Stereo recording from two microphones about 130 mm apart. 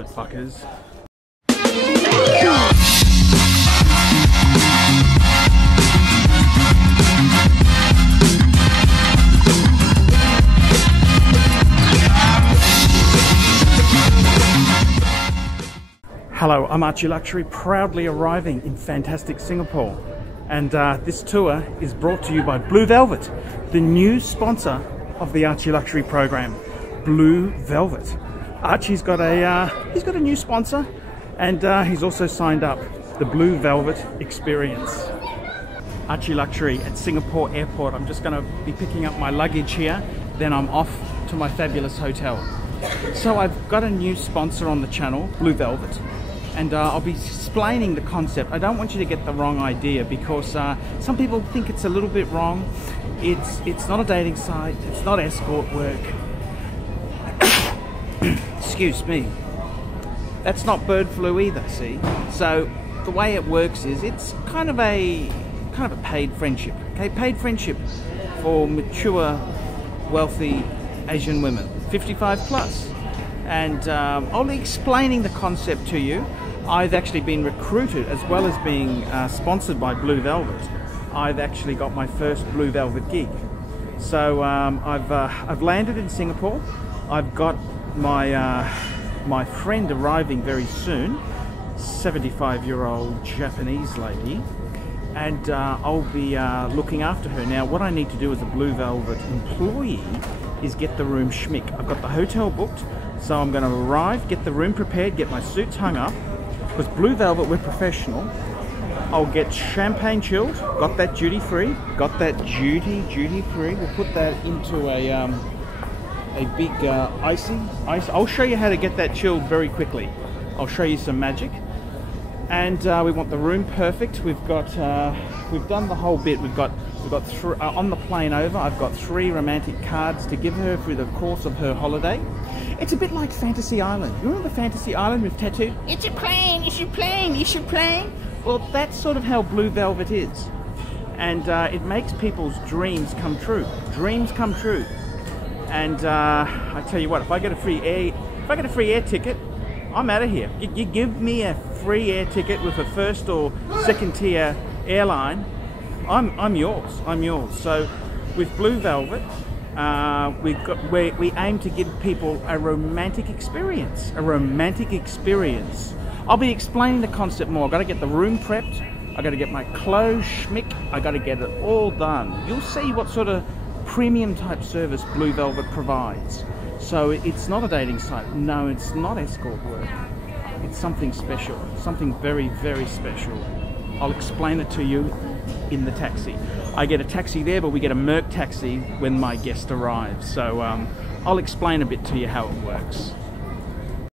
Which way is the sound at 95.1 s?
10° left (ahead or behind).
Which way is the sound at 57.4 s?
5° left (ahead or behind).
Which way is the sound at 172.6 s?
5° left (ahead or behind).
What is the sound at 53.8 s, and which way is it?
Speech, 10° left (ahead or behind).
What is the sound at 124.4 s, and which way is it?
Speech, 10° right (ahead or behind).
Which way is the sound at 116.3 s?
50° left (ahead or behind).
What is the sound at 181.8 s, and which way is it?
Speech, 5° left (ahead or behind).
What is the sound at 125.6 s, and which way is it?
Speech, 20° right (ahead or behind).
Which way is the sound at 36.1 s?
10° left (ahead or behind).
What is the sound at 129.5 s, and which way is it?
Speech, 15° left (ahead or behind).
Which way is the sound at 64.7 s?
10° left (ahead or behind).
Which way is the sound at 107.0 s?
20° left (ahead or behind).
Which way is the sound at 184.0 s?
5° left (ahead or behind).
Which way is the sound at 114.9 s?
45° left (ahead or behind).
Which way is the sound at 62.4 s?
10° left (ahead or behind).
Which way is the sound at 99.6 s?
25° left (ahead or behind).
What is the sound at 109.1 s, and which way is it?
Speech, 10° left (ahead or behind).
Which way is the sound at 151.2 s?
5° left (ahead or behind).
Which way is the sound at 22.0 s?
15° left (ahead or behind).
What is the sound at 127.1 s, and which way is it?
Speech, 15° left (ahead or behind).